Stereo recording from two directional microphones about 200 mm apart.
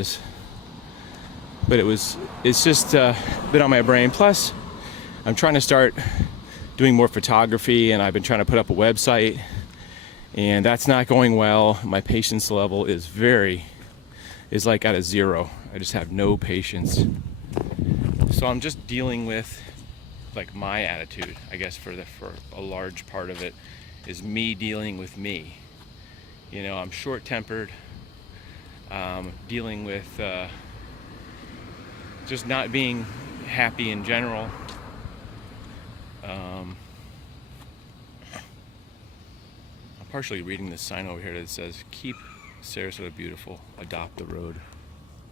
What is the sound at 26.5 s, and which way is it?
Speech, 5° left (ahead or behind).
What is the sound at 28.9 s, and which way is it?
Speech, 15° left (ahead or behind).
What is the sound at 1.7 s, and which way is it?
Speech, 30° left (ahead or behind).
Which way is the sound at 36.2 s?
5° left (ahead or behind).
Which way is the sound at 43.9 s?
40° left (ahead or behind).